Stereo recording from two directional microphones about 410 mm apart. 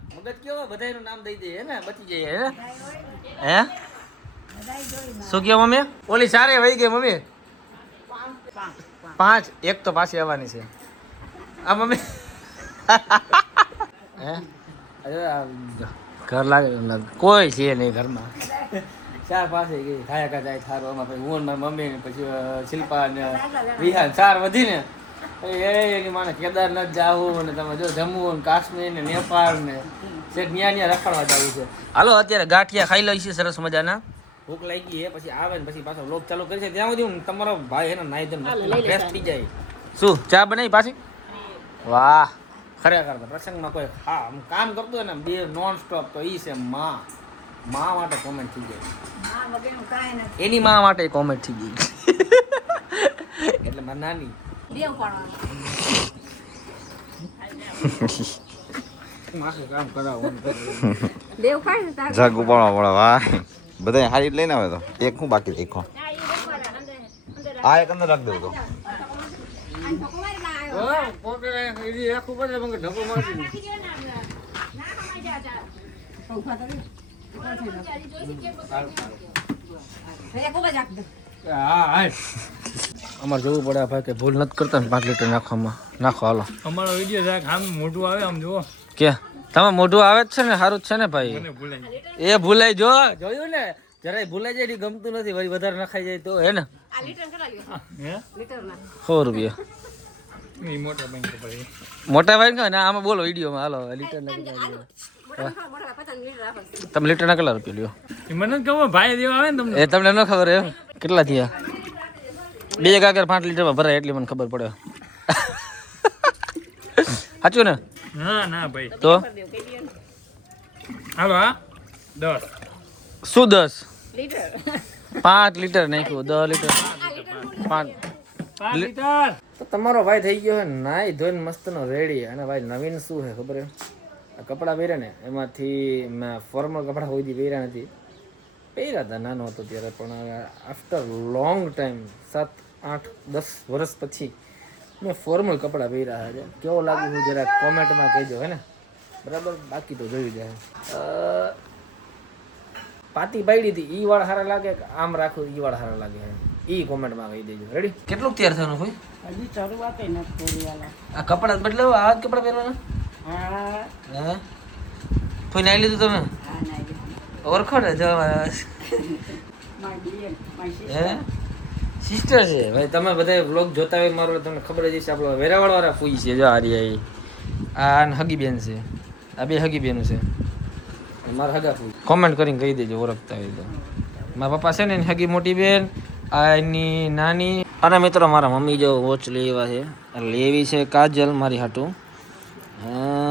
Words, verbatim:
મગજ કેવો બધાયનું નામ દઈ દે હે ને બચી જાય હે હે શું કહો મમ્મી ઓલી સારે વહી ગઈ મમ્મી પાંચ એક તો પાછી આવવાની છે આ મમ્મી હે ઘર લાગે કોઈ છે નહીં ઘરમાં ચાર પાસે ગઈ ખાયા ખા જાય થારો આમાં પછી હું મારી મમ્મી ને પછી શિલ્પા ને વિહાન ચાર વધીને એ માને કેદારનાથ જાવું ને તમે જો જમ્મુ ને કાશ્મીર ને નેપાળ ને શેઠ ન્યા ન્યા રખડવા જવું છે. હાલો અત્યારે ગાંઠિયા ખાઈ લઈ છે સરસ મજાના. ભૂખ લાગી ગઈ પછી આવે ને પછી પાછો વ્લોગ ચાલુ કરી છે ત્યાં સુધી તમારો ભાઈ એનો નાઈ ધોઈને ફ્રેશ થઈ જાય. શું ચા બનાવી પાછી? વાહ ખરેખર પ્રસંગમાં કોઈ હા કામ કરતું હોય ને બે નોન સ્ટોપ તો ઈ છે માં માં માટે કોમેન્ટ થઈ જાય એની માં માટે કોમેન્ટ થઈ ગઈ એટલે મારી નાની જગ ઉપાડવા પડે વાહ બધા હારી લઈને આવે તો એક હું બાકી દેખો આ એક અંદર રાખ દઉં તો અમારે જોવું પડે ભાઈ કે ભૂલ નથી કરતા ને પાંચ લીટર નાખવામાં નાખો હાલો. અમારો વિડીયો સાહેબ આમ મોઢું આવે આમ જુઓ કે તમે મોઢું આવે જ છે ને સારું જ છે ને ભાઈ એ ભૂલાઈ જો જોયું ને જરાય ભૂલાઈ જાય ગમતું નથી વળી વધારે નખાઈ જાય તો હે ને સો રૂપિયા મોટા ભાઈ કે ના આમાં બોલો વિડીયોમાં હાલો લીટર ના તમે લીટર ના કેટલા રૂપિયા લ્યો મને કહો ભાઈ દેવા આવે ને તમને એ તમને ન ખબર એમ કેટલા થયા બે ગાગર પાંચ લીટરમાં ભરાય એટલી મને ખબર પડે સાચું ને ના ના ભાઈ તો હાલો હા દસ શું દસ પાંચ લીટર નાખ્યું દસ લીટર પાંચ લીટર તો તમારો ભાઈ થઈ ગયો છે નાઈ ધોઈને મસ્ત નો રેડી અને ભાઈ નવીન શું છે ખબર એમ કપડાં પહેર્યા ને એમાંથી મેં ફોર્મલ કપડાં કોઈ દી પહેર્યા નથી પહેર્યા હતા નાનો હતો ત્યારે પણ આફ્ટર લોંગ ટાઈમ સાત આઠ દસ વર્ષ પછી મેં ફોર્મલ કપડાં પહેર્યા છે કેવો લાગ્યું હું જરા કોમેન્ટમાં કહેજો હે ને બરાબર બાકી તો જોયું જાય પાતી પાડી હતી ઈ વાળ સારા લાગે કે આમ રાખું ઈ વાળ સારા લાગે ઈ કોમેન્ટમાં કહી દેજો રેડી કેટલું તૈયાર થવાનું ભાઈ હજી શરૂઆત નથી પૂરી વાલા આ કપડાં બદલાવ આ જ કપડાં પહેરવાના હા હા કોઈ નાઈ લીધું તમે હા નાઈ લીધું ઓળખો ને જો હે સિસ્ટર છે ભાઈ તમે બધા વ્લોગ જોતા હોય મારો તમને ખબર જ છે આપણો વેરાવળ વાળા ફૂઈ છે જો આર્યા આ હગી બેન છે આ બે હગી બેન છે મારા હગા ફૂઈ કોમેન્ટ કરીને કહી દેજો ઓળખતા હોય તો મારા પપ્પા છે ને એની હગી મોટી બેન આ એની નાની અને મિત્રો મારા મમ્મી જો વોચ લેવા છે લેવી છે કાજલ મારી હાટું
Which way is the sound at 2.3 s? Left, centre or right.
Centre.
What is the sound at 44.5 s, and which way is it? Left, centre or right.
A man's voice, centre.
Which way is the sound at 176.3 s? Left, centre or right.
Centre.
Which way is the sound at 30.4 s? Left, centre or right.
Centre.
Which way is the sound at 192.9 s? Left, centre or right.
Centre.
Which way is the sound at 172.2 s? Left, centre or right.
Centre.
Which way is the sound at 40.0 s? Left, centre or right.
Centre.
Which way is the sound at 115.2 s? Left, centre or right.
Centre.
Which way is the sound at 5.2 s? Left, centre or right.
Centre.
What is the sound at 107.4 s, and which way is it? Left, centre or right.
Speech, centre.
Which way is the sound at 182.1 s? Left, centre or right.
Centre.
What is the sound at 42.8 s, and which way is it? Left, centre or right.
A man's voice, left.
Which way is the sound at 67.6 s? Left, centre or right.
Centre.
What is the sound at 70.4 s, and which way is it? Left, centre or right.
Speech, centre.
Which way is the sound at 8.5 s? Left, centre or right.
Centre.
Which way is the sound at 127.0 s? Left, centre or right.
Centre.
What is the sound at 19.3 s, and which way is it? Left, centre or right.
Speech, centre.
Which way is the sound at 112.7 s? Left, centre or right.
Centre.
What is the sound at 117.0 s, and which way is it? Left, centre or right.
Speech, centre.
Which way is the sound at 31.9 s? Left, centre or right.
Centre.